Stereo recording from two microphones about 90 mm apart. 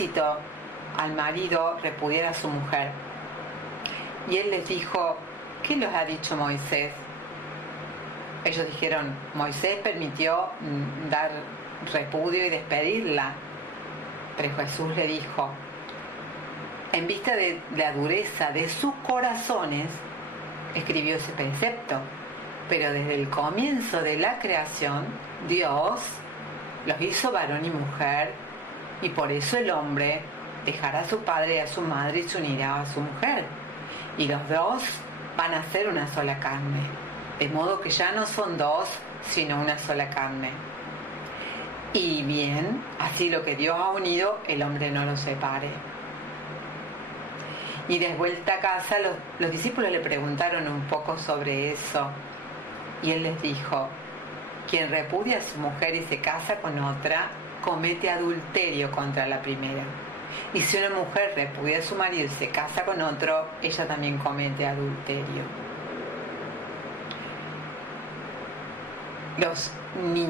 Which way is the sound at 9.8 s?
25° right (ahead or behind).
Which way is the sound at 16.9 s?
25° right (ahead or behind).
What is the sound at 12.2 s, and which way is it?
Speech, 20° right (ahead or behind).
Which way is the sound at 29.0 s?
20° right (ahead or behind).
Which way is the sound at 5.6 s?
20° right (ahead or behind).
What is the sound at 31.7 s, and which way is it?
Speech, 20° right (ahead or behind).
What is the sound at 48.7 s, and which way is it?
A woman's voice, 20° right (ahead or behind).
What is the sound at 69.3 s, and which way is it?
Speech, 15° right (ahead or behind).